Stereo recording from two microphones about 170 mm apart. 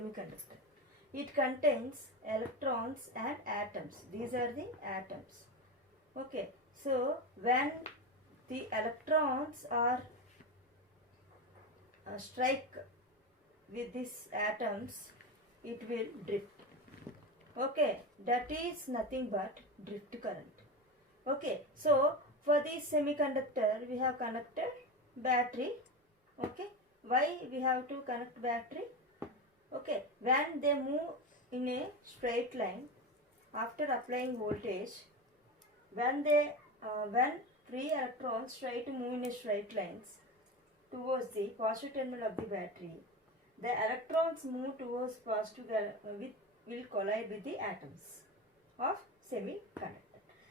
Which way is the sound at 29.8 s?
50° right (ahead or behind).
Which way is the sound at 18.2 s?
55° right (ahead or behind).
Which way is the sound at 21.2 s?
50° right (ahead or behind).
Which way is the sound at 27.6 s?
55° right (ahead or behind).